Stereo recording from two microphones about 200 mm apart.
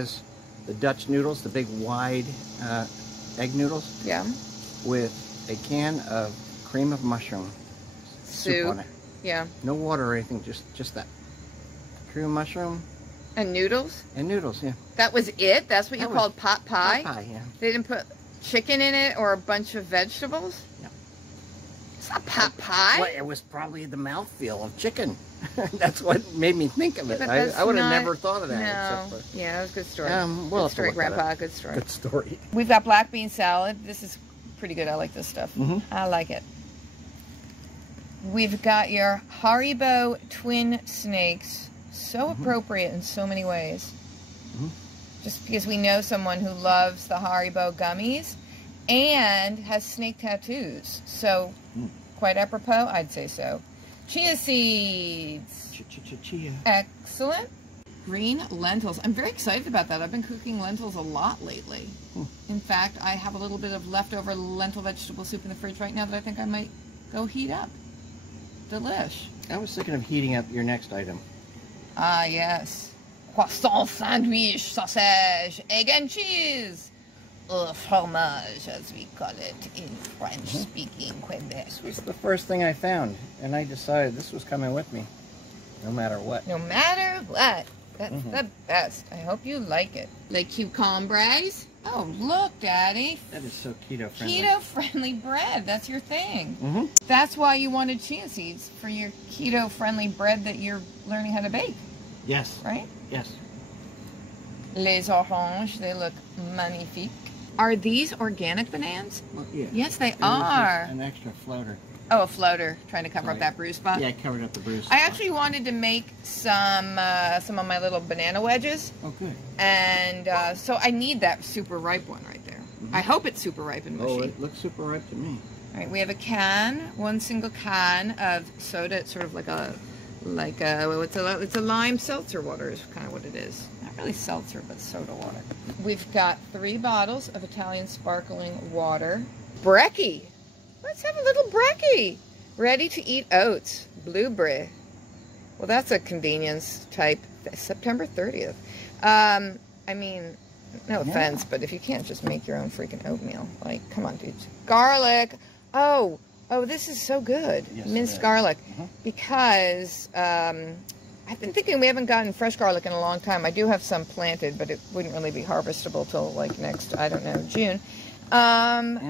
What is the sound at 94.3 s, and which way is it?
A woman's voice, 25° right (ahead or behind).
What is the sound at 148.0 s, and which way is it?
Speech, 10° left (ahead or behind).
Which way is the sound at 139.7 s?
10° left (ahead or behind).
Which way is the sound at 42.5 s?
15° right (ahead or behind).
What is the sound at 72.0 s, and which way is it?
Speech, 10° right (ahead or behind).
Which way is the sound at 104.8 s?
15° right (ahead or behind).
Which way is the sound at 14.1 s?
10° right (ahead or behind).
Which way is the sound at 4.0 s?
10° left (ahead or behind).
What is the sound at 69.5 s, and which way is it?
Speech, 20° left (ahead or behind).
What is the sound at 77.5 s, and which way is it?
Speech, 10° right (ahead or behind).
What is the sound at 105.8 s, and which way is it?
Speech, 20° right (ahead or behind).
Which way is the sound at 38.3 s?
15° right (ahead or behind).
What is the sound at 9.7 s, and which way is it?
Speech, 5° right (ahead or behind).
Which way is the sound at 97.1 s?
15° right (ahead or behind).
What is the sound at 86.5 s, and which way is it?
A woman's voice, 10° right (ahead or behind).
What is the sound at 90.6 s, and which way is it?
A woman's voice, 25° right (ahead or behind).